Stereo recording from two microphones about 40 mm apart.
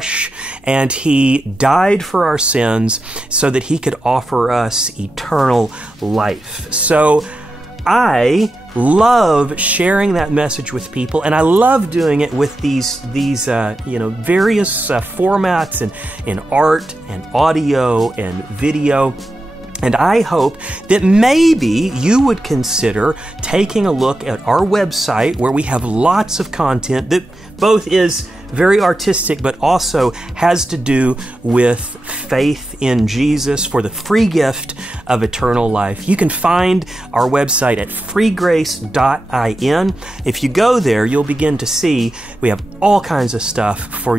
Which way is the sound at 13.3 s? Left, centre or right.
Right.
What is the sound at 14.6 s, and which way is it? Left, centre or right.
Speech, right.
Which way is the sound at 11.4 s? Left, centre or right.
Right.